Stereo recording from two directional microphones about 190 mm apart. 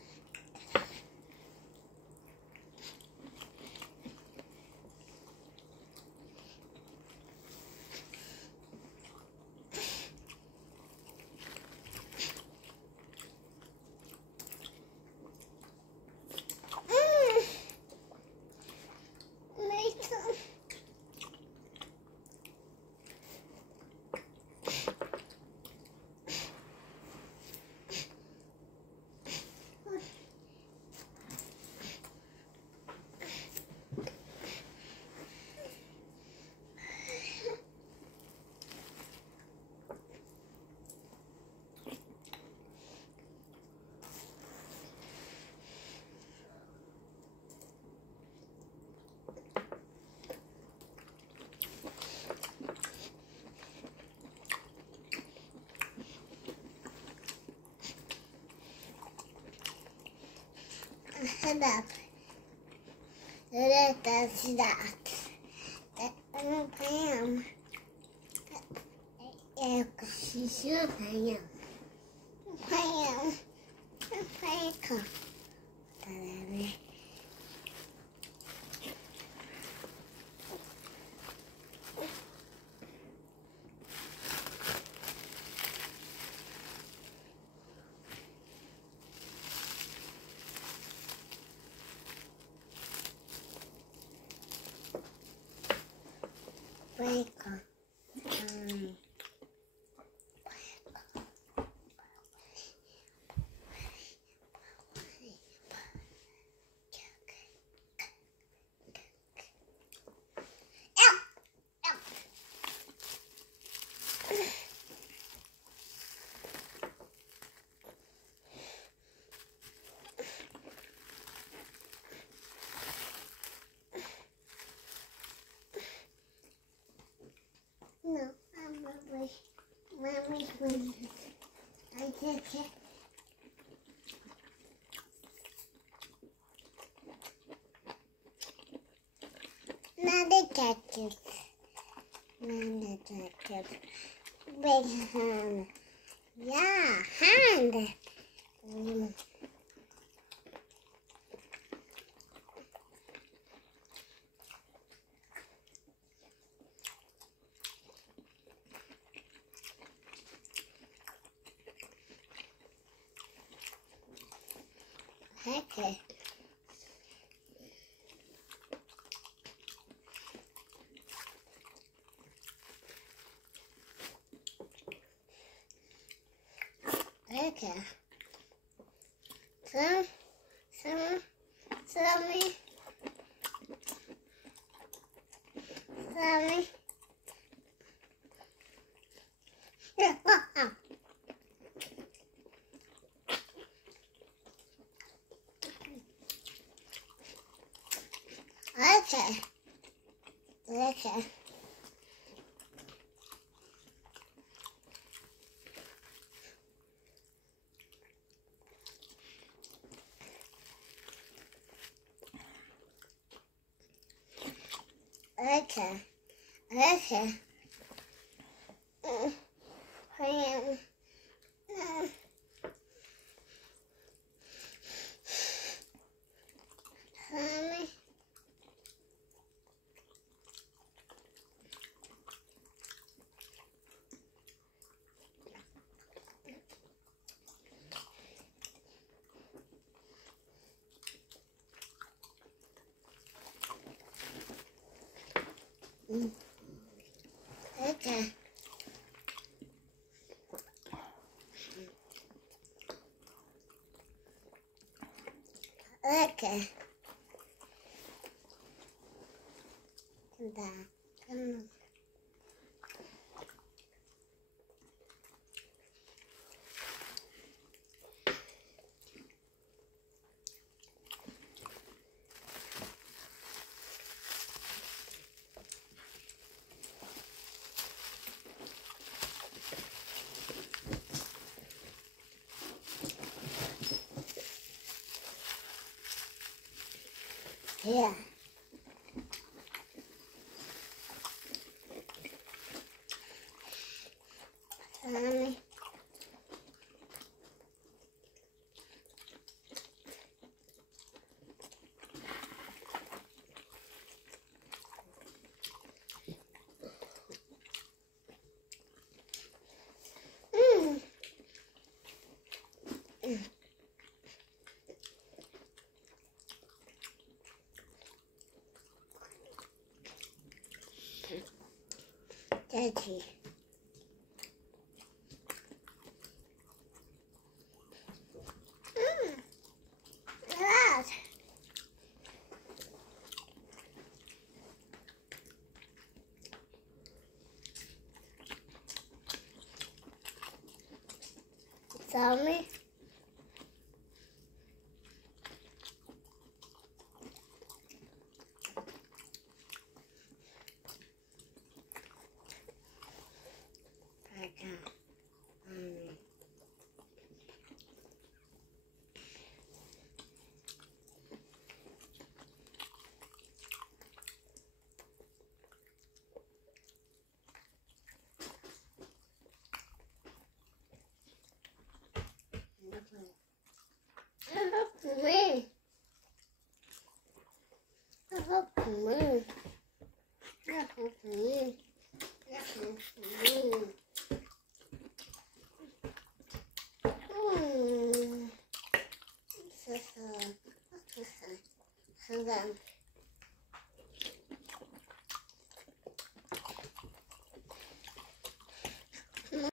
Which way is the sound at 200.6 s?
40° left (ahead or behind).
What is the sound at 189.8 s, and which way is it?
Babbling, 45° left (ahead or behind).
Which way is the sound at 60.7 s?
40° left (ahead or behind).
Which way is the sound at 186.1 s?
35° left (ahead or behind).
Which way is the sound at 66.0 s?
45° left (ahead or behind).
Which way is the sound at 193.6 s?
30° right (ahead or behind).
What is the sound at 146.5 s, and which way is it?
A child's voice, 40° left (ahead or behind).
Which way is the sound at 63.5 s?
40° left (ahead or behind).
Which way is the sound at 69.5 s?
40° left (ahead or behind).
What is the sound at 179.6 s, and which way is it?
Babbling, 45° left (ahead or behind).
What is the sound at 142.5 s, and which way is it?
A child's voice, 45° left (ahead or behind).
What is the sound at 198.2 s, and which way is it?
Babbling, 45° left (ahead or behind).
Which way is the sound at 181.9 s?
40° left (ahead or behind).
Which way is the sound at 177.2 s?
50° left (ahead or behind).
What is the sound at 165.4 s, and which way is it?
A child's voice, 45° left (ahead or behind).